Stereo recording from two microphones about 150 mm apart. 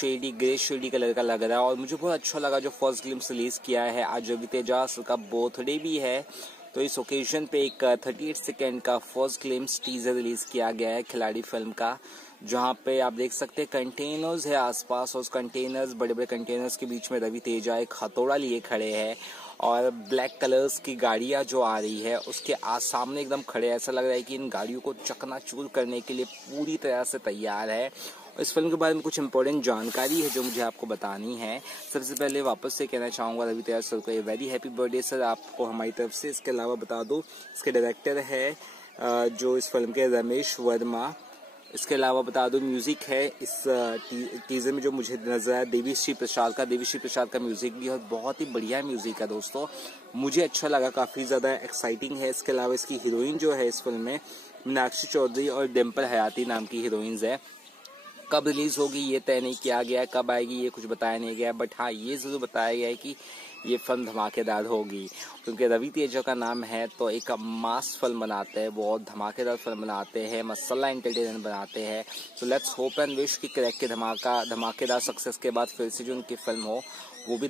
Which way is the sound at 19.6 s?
10° right (ahead or behind).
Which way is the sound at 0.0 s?
15° right (ahead or behind).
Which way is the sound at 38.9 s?
20° right (ahead or behind).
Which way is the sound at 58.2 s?
10° right (ahead or behind).